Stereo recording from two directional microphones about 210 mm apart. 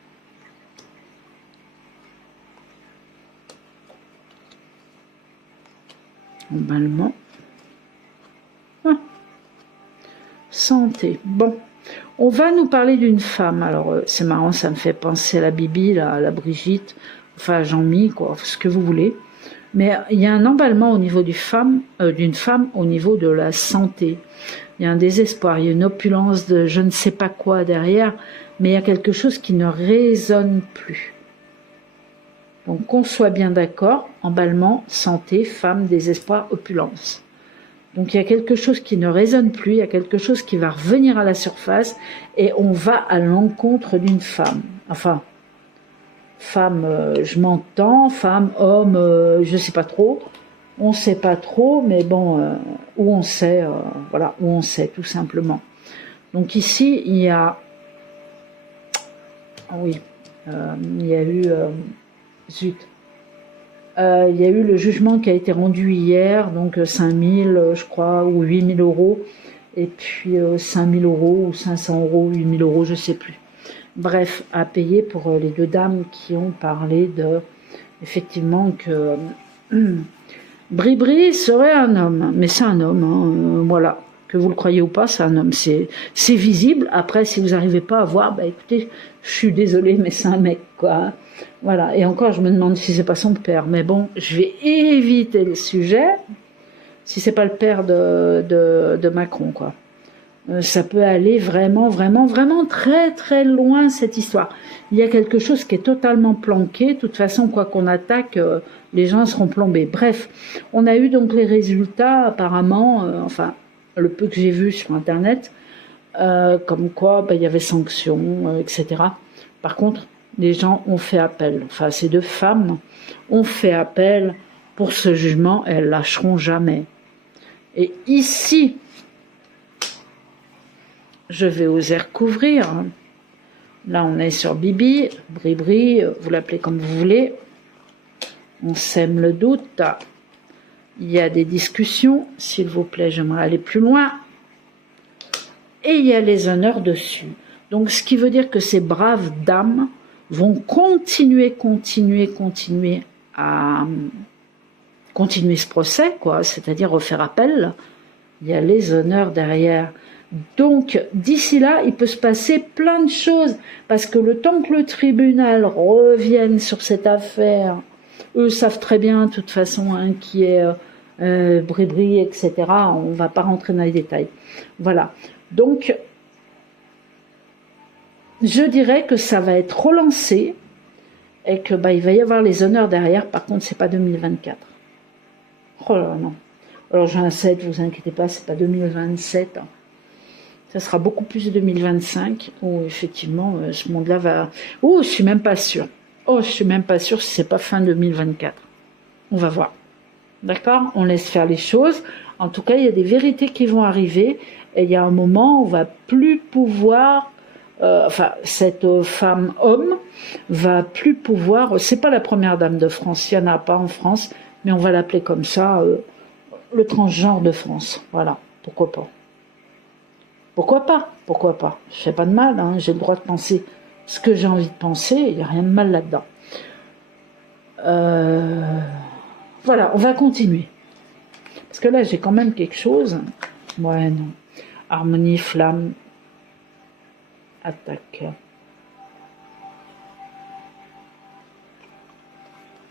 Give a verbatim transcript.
Normalement. Ah. Santé. Bon. On va nous parler d'une femme. Alors, c'est marrant, ça me fait penser à la Bibi, là, à la Brigitte, enfin à Jean-Mi, quoi, ce que vous voulez. Mais il y a un emballement au niveau du femme, euh, d'une femme au niveau de la santé. Il y a un désespoir, il y a une opulence de je ne sais pas quoi derrière, mais il y a quelque chose qui ne résonne plus. Donc qu'on soit bien d'accord, emballement, santé, femme, désespoir, opulence. Donc il y a quelque chose qui ne résonne plus, il y a quelque chose qui va revenir à la surface et on va à l'encontre d'une femme. Enfin, femme, euh, je m'entends, femme, homme, euh, je ne sais pas trop. On ne sait pas trop, mais bon, euh, où on sait, euh, voilà, où on sait tout simplement. Donc ici, il y a, oui, euh, il y a eu, euh, zut, euh, il y a eu le jugement qui a été rendu hier, donc cinq mille, je crois, ou huit mille euros, et puis euh, cinq mille euros, ou cinq cents euros, huit mille euros, je ne sais plus. Bref, à payer pour euh, les deux dames qui ont parlé de, effectivement, que... Euh, Bribri serait un homme, mais c'est un homme, hein, euh, voilà, que vous le croyez ou pas, c'est un homme, c'est c'est visible. Après, si vous n'arrivez pas à voir, bah écoutez, je suis désolée, mais c'est un mec, quoi. Hein. Voilà, et encore, je me demande si c'est pas son père, mais bon, je vais éviter le sujet, si c'est pas le père de, de, de Macron, quoi. Euh, ça peut aller vraiment, vraiment, vraiment très, très loin, cette histoire. Il y a quelque chose qui est totalement planqué. De toute façon, quoi qu'on attaque, euh, les gens seront plombés. Bref, on a eu donc les résultats, apparemment, euh, enfin, le peu que j'ai vu sur Internet, euh, comme quoi, bah, il y avait sanctions, euh, et cetera. Par contre, les gens ont fait appel. Enfin, ces deux femmes ont fait appel pour ce jugement et elles lâcheront jamais. Et ici... je vais oser recouvrir. Là, on est sur Bibi, Bribri, vous l'appelez comme vous voulez. On sème le doute. Il y a des discussions. S'il vous plaît, j'aimerais aller plus loin. Et il y a les honneurs dessus. Donc, ce qui veut dire que ces braves dames vont continuer, continuer, continuer à continuer ce procès, quoi. C'est-à-dire refaire appel. Il y a les honneurs derrière. Donc, d'ici là, il peut se passer plein de choses, parce que le temps que le tribunal revienne sur cette affaire, eux savent très bien, de toute façon, hein, qui est euh, euh, Bribri, et cetera. On ne va pas rentrer dans les détails. Voilà. Donc, je dirais que ça va être relancé, et que bah, il va y avoir les honneurs derrière. Par contre, c'est pas deux mille vingt-quatre. Oh là, non. Alors, j'ai un sept, vous inquiétez pas, c'est pas deux mille vingt-sept, hein. Ça sera beaucoup plus deux mille vingt-cinq, où effectivement, euh, ce monde-là va... Oh, je suis même pas sûre. Oh, je suis même pas sûre si c'est pas fin deux mille vingt-quatre. On va voir. D'accord? On laisse faire les choses. En tout cas, il y a des vérités qui vont arriver. Et il y a un moment où on va plus pouvoir... Euh, enfin, cette euh, femme-homme va plus pouvoir... C'est pas la première dame de France. Il n'y en a pas en France. Mais on va l'appeler comme ça. Euh, le transgenre de France. Voilà. Pourquoi pas? Pourquoi pas? Pourquoi pas? Je fais pas de mal, hein, j'ai le droit de penser ce que j'ai envie de penser, il n'y a rien de mal là-dedans. Euh, voilà, on va continuer. Parce que là, j'ai quand même quelque chose. Ouais, non. Harmonie, flamme, attaque.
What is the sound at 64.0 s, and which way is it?
Speech, 45° right (ahead or behind).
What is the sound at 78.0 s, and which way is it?
Speech, 50° right (ahead or behind).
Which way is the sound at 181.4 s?
50° right (ahead or behind).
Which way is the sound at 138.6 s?
50° right (ahead or behind).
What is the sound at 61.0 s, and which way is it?
Speech, 50° right (ahead or behind).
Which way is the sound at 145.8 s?
45° right (ahead or behind).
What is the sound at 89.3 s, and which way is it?
Speech, 45° right (ahead or behind).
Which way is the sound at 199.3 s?
50° right (ahead or behind).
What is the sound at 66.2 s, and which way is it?
Speech, 45° right (ahead or behind).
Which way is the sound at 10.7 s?
50° right (ahead or behind).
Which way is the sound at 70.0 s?
45° right (ahead or behind).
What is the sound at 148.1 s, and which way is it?
Speech, 50° right (ahead or behind).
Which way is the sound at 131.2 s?
40° right (ahead or behind).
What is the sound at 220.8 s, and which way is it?
Speech, 45° right (ahead or behind).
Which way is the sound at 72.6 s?
45° right (ahead or behind).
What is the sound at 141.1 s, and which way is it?
Speech, 50° right (ahead or behind).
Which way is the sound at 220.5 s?
45° right (ahead or behind).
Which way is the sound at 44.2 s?
45° right (ahead or behind).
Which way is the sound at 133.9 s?
50° right (ahead or behind).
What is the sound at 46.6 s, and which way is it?
Speech, 50° right (ahead or behind).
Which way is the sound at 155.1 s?
55° right (ahead or behind).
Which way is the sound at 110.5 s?
50° right (ahead or behind).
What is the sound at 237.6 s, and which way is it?
Speech, 55° right (ahead or behind).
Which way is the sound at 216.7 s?
40° right (ahead or behind).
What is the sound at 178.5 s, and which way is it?
Speech, 50° right (ahead or behind).